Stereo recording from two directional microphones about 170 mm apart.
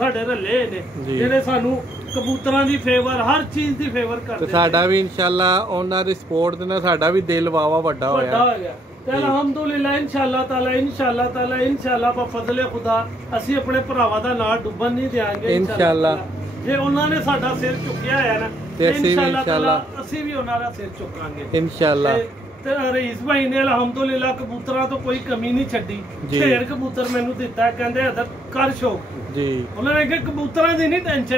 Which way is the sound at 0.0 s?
5° left (ahead or behind).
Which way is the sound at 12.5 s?
10° left (ahead or behind).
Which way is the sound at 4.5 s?
20° right (ahead or behind).